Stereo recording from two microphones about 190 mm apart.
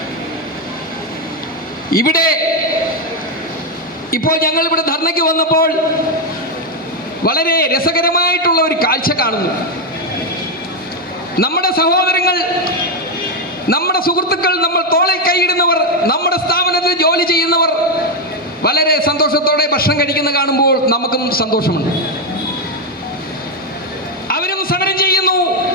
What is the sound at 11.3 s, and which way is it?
A man's voice, 55° left (ahead or behind).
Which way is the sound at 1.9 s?
50° left (ahead or behind).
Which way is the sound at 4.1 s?
50° left (ahead or behind).